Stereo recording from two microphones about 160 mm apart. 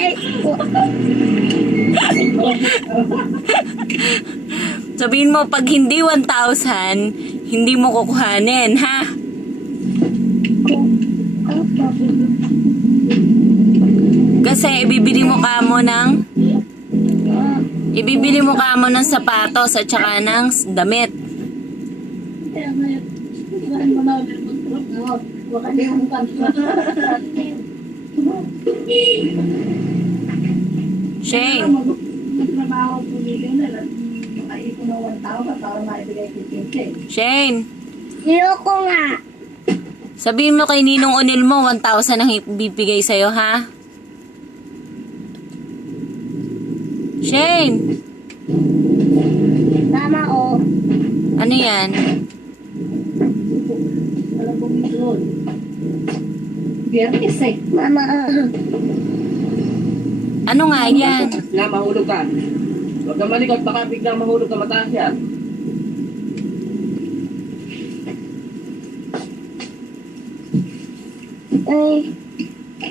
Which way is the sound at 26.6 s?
55° right (ahead or behind).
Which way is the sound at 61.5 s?
55° right (ahead or behind).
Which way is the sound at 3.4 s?
35° left (ahead or behind).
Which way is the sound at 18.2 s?
35° left (ahead or behind).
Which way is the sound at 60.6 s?
35° left (ahead or behind).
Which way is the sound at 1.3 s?
50° right (ahead or behind).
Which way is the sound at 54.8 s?
15° right (ahead or behind).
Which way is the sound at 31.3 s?
35° left (ahead or behind).